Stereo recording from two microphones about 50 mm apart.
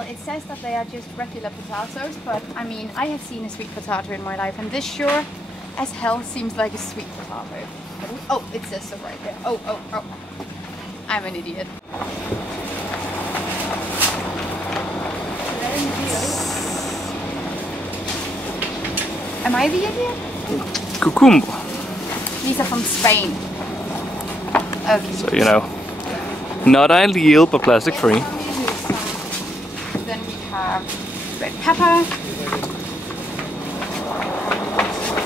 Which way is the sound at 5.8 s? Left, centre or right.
Left.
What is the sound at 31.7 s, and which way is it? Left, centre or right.
Speech, centre.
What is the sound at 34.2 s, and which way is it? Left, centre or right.
Train, left.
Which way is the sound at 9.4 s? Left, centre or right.
Centre.